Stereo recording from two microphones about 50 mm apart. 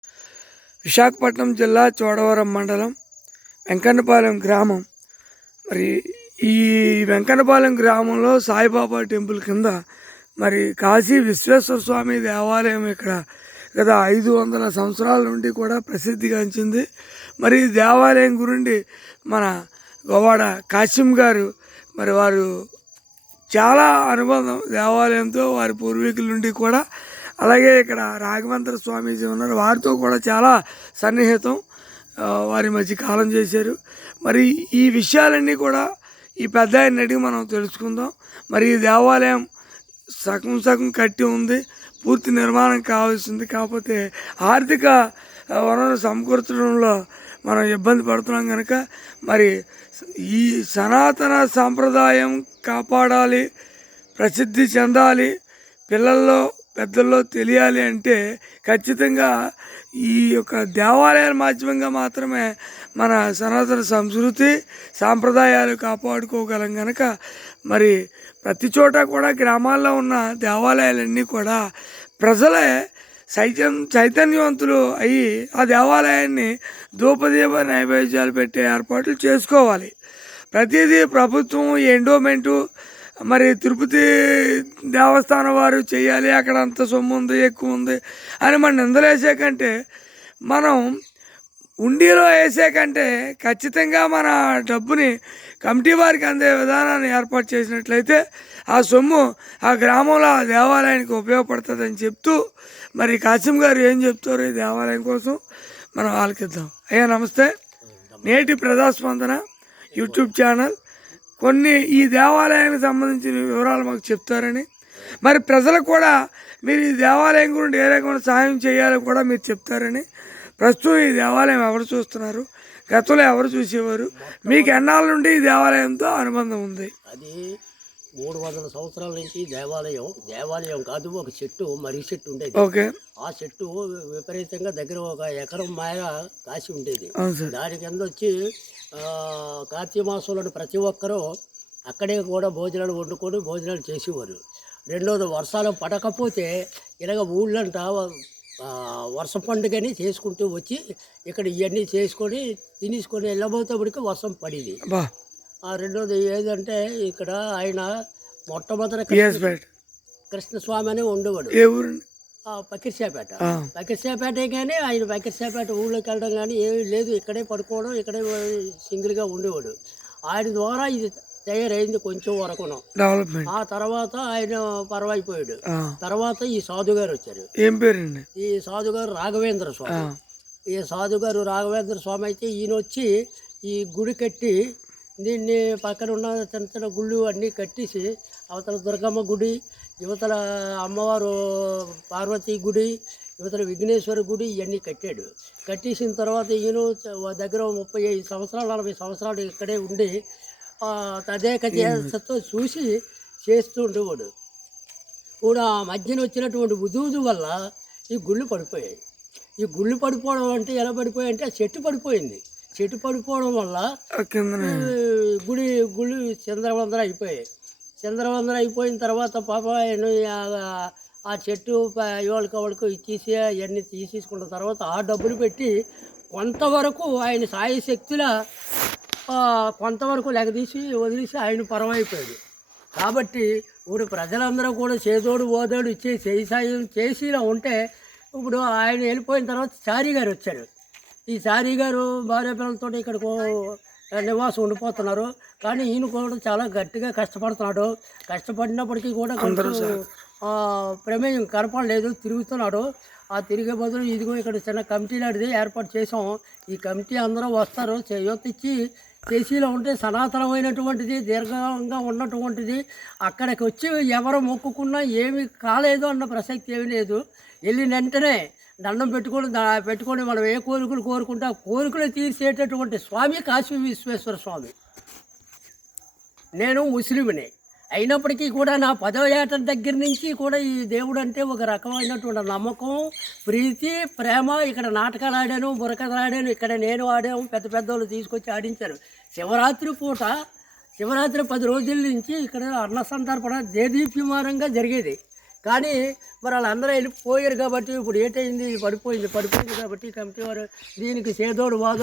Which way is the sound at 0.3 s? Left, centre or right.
Right.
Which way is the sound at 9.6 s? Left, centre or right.
Right.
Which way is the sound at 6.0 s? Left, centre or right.
Right.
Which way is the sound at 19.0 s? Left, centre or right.
Centre.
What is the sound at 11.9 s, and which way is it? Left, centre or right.
Speech, centre.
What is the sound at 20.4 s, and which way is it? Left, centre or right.
Speech, right.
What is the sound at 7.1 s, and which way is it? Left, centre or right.
Speech, right.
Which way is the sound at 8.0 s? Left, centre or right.
Centre.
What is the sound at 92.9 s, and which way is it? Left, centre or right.
Speech, centre.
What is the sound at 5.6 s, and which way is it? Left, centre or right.
Speech, right.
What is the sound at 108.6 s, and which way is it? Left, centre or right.
Speech, right.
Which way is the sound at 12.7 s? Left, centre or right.
Right.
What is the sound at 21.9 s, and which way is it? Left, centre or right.
Speech, centre.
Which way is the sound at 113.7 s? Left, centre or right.
Centre.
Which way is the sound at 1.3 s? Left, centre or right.
Centre.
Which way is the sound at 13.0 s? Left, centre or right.
Right.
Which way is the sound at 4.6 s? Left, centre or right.
Right.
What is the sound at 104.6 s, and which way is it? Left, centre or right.
Speech, right.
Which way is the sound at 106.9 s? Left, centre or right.
Centre.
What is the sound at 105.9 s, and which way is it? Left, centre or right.
Speech, centre.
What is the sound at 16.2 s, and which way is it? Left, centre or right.
Speech, centre.